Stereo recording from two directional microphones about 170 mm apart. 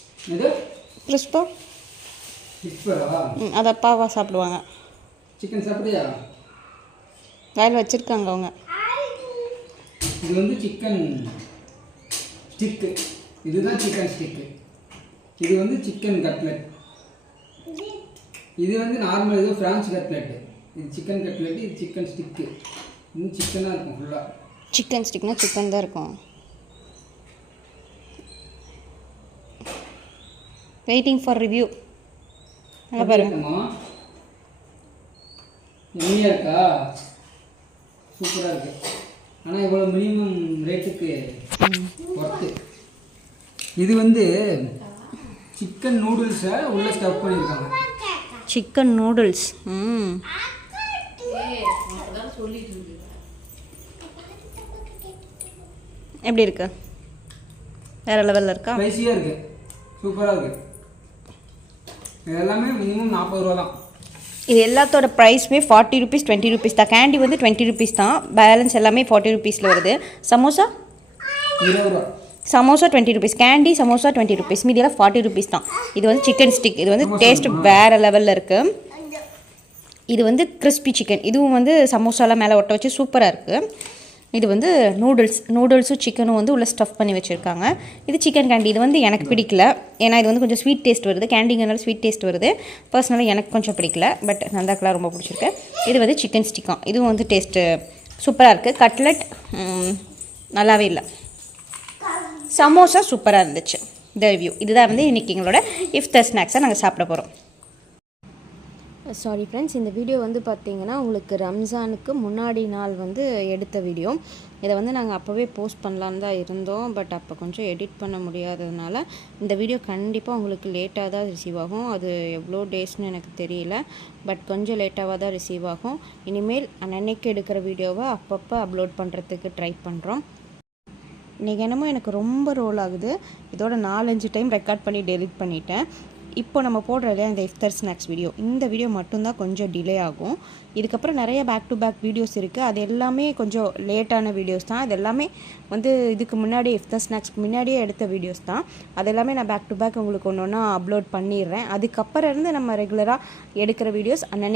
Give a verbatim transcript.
கிறிஸ்பா ம், அது அப்பாவா சாப்பிடுவாங்க. சிக்கன் சாப்பிடுறியா? வாயில் வச்சுருக்காங்க அவங்க. இது வந்து சிக்கன் ஸ்டிக்கு. இதுதான் சிக்கன் ஸ்டிக்கு. இது வந்து சிக்கன் கட்லெட். இது வந்து நார்மல் இது ஃப்ரான்ஸ் கட்லெட்டு. இது சிக்கன் கட்லெட்டு, இது சிக்கன் ஸ்டிக்கு. இது சிக்கனாக இருக்கும் ஃபுல்லாக. சிக்கன் ஸ்டிக்னா சிக்கன் தான் இருக்கும். Waiting for review. நல்லா பாருங்கம்மா, எம்மியாக இருக்கா? சூப்பராக இருக்குது. ஆனால் இவ்வளோ மினிமம் ரேட்டுக்கு ஒர்த்து. இது வந்து சிக்கன் நூடுல்ஸை உள்ள ஸ்டஃப் பண்ணியிருக்காங்க. Chicken noodles. ம் எப்படி இருக்கு? வேறு லெவலில் இருக்கா? ஸ்பைசியாக இருக்குது, சூப்பராக இருக்குது. இது எல்லாமே மினிமம் நாற்பது ரூபா தான். இது எல்லாத்தோட ப்ரைஸுமே ஃபார்ட்டி ருபீஸ் டுவெண்ட்டி ருபீஸ் தான். கேண்டி வந்து டுவெண்ட்டி ருபீஸ் தான். பேலன்ஸ் எல்லாமே ஃபார்ட்டி ருபீஸில் வருது. சமோசா இருபது ரூபா. Samosa twenty rupees. Candy samosa twenty rupees. மீதியெல்லாம் ஃபார்ட்டி ருபீஸ் தான். இது வந்து சிக்கன் ஸ்டிக். இது வந்து டேஸ்ட் வேறு லெவலில் இருக்குது. இது வந்து கிறிஸ்பி சிக்கன். இதுவும் வந்து சமோசாலாம் மேலே ஒட்ட வச்சு சூப்பராக இருக்குது. இது வந்து நூடுல்ஸ். நூடுல்ஸும் சிக்கனும் வந்து உள்ள ஸ்டஃப் பண்ணி வச்சுருக்காங்க. இது சிக்கன் கேண்டி. இது வந்து எனக்கு பிடிக்கல, ஏன்னா இது வந்து கொஞ்சம் ஸ்வீட் டேஸ்ட் வருது. கேண்டிங்கனால ஸ்வீட் டேஸ்ட் வருது. பர்சனலாக எனக்கு கொஞ்சம் பிடிக்கல, பட் நந்தாக்கெலாம் ரொம்ப பிடிச்சிருக்கு. இது வந்து சிக்கன் ஸ்டிக்கான். இதுவும் வந்து டேஸ்ட்டு சூப்பராக இருக்குது. கட்லெட் நல்லாவே இல்லை. சமோசா சூப்பராக இருந்துச்சு. இந்த ரிவ்யூ இதுதான் வந்து இன்றைக்கி எங்களோட இஃப்தார் ஸ்நாக்ஸாக நாங்கள் சாப்பிட போகிறோம். சாரி ஃப்ரெண்ட்ஸ், இந்த வீடியோ வந்து பார்த்திங்கன்னா உங்களுக்கு ரம்ஜானுக்கு முன்னாடி நாள் வந்து எடுத்த வீடியோ. இதை வந்து நாங்கள் அப்போவே போஸ்ட் பண்ணலான்னு தான் இருந்தோம், பட் அப்போ கொஞ்சம் எடிட் பண்ண முடியாததுனால இந்த வீடியோ கண்டிப்பாக உங்களுக்கு லேட்டாக தான் ரிசீவ் ஆகும். அது எவ்வளோ டேஸ்னு எனக்கு தெரியல, பட் கொஞ்சம் லேட்டாக தான் ரிசீவ் ஆகும். இனிமேல் அன்னைக்கு எடுக்கிற வீடியோவை அப்பப்போ அப்லோட் பண்ணுறதுக்கு ட்ரை பண்ணுறோம். இன்றைக்கி என்னமோ எனக்கு ரொம்ப ரோல் ஆகுது. இதோட நாலஞ்சு டைம் ரெக்கார்ட் பண்ணி டெலிட் பண்ணிட்டேன். இப்போ நம்ம போடுற இல்லையா இந்த இஃப்தார் ஸ்நாக்ஸ் வீடியோ, இந்த வீடியோ மட்டும்தான் கொஞ்சம் டிலே ஆகும். இதுக்கப்புறம் நிறைய பேக் டு பேக் வீடியோஸ் இருக்குது. அது எல்லாமே கொஞ்சம் லேட்டான வீடியோஸ் தான். அது எல்லாமே வந்து இதுக்கு முன்னாடி இஃப்தார் ஸ்நாக்ஸ்க்கு முன்னாடியே எடுத்த வீடியோஸ் தான். அது எல்லாமே நான் பேக் டு பேக் உங்களுக்கு ஒன்று ஒன்றா அப்லோட் பண்ணிடுறேன். அதுக்கப்புறம் இருந்து நம்ம ரெகுலராக எடுக்கிற வீடியோஸ் அன்னன்னைக்கு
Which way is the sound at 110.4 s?
25° right (ahead or behind).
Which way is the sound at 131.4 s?
25° right (ahead or behind).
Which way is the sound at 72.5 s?
5° right (ahead or behind).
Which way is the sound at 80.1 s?
Centre (ahead or behind).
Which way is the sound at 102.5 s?
Centre (ahead or behind).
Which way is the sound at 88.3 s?
5° left (ahead or behind).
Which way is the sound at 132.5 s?
20° right (ahead or behind).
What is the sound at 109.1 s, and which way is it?
A woman's voice, 20° right (ahead or behind).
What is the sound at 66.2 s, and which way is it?
A woman's voice, centre (ahead or behind).